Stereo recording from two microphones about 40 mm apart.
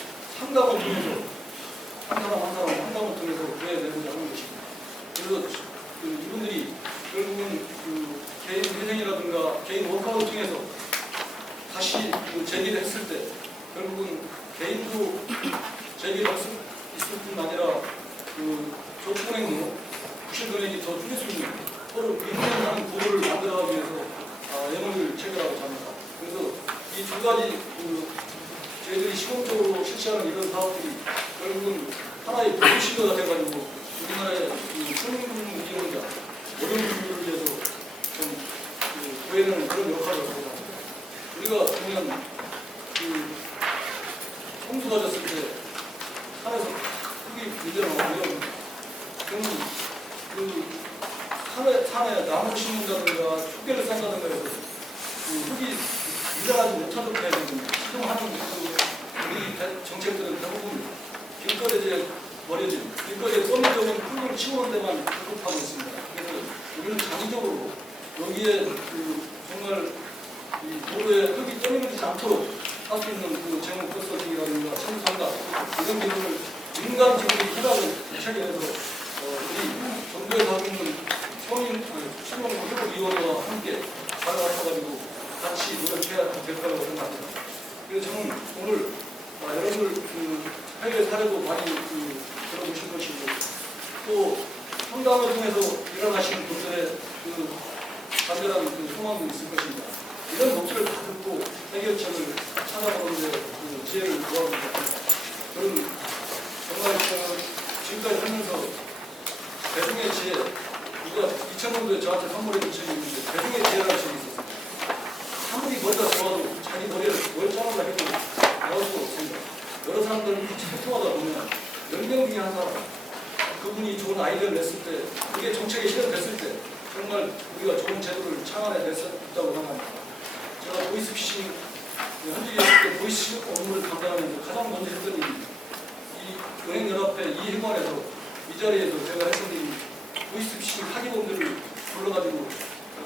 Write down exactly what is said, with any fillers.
상담을 통해서 한 사람 한 사람 상담을 통해서 구해내고자 하는 것입니다. 그래서 그 이분들이 결국은 그 개인 회생이라든가 개인 워크아웃 중에서 다시 그 재기를 했을 때 결국은 개인도 재기를 했을 뿐 아니라 그 조건행도 부실금액이 더 줄일 수 있는 서로 윈윈하는 구조를 만들어가기 위해서 아, 예문을 체결하고자 합니다. 그래서 이 두 가지 그 저희들이 시범적으로 실시하는 이런 사업들이 결국은 하나의 브루시가 돼가지고 우리나라의 출입문 무기용자 어려운 분들을 위해서 좀 그, 구해내는 그런 역할을 하고 합니다. 우리가 보면 그 홍수가 졌을 때 산에서 크게 문제가 나오고요. 그러면 그 산에, 산에 나무 심는다든가 흙개를 싼다든가 해서 그 흙이 밀려나지 못하도록 해야 되거든요. 시동하는 그 우리 정책들은 대부분 길거리에 이제 버려진, 길거리에 떠밀적인 흙을 치우는 데만 급급하고 있습니다. 그래서 우리는 장기적으로 여기에 그 정말 이 도로에 흙이 떠밀리지 않도록 할 수 있는 그 제목 버스팅이라든가 참상가 이런 기능을 민간직들이 희락을 체계해서 어, 우리 정부에서 하고 있는 서민 신용회복위원회와 함께 가져가셔가지고 같이 노력해야 될 거라고 생각합니다. 그래서 저는 오늘 아, 여러분들 그 해외 사례도 많이 그, 들어보실 것이고 또 상담을 통해서 일어나시는 분들의 그 간절한 그 소망도 있을 것입니다. 이런 목표를 다 듣고 해결책을 찾아보는데 그 지혜를 구합니다. 저는 정말 그 지금까지 하면서 대중의 지혜, 누가 이천 년도에 저한테 선물해준 책이 있는데 대중의 지혜라는 책이 있었습니다. 아무리 머리가 좋아도 자기 머리를 뭘 짜는가 해도 나올 수가 없습니다. 여러 사람들은 채통하다 보면 열 명 중에 한 사람, 그분이 좋은 아이디어를 냈을 때, 그게 정책에 실현됐을 때 정말 우리가 좋은 제도를 창안해냈었다고 생각합니다. 제가 보이스피싱 현직에 있을 때 보이스피싱 업무를 담당하면서 가장 먼저 했던 일이 이 은행연합회 이 회관에서 이 자리에서 제가 했던 일이 보이스피싱 사기범들을 불러가지고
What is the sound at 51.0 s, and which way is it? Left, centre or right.
Speech, centre.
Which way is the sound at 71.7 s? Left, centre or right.
Centre.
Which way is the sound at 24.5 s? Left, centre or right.
Centre.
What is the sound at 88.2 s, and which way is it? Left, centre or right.
A man's voice, centre.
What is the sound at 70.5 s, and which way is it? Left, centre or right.
Speech, centre.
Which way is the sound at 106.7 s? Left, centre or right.
Centre.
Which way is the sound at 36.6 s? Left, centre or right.
Centre.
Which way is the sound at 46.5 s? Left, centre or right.
Centre.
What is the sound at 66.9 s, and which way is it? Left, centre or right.
Speech, centre.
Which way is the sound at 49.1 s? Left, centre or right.
Centre.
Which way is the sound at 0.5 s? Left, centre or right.
Centre.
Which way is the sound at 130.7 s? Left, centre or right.
Centre.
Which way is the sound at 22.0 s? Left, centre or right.
Centre.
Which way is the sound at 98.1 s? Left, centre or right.
Centre.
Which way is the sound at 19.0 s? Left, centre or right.
Centre.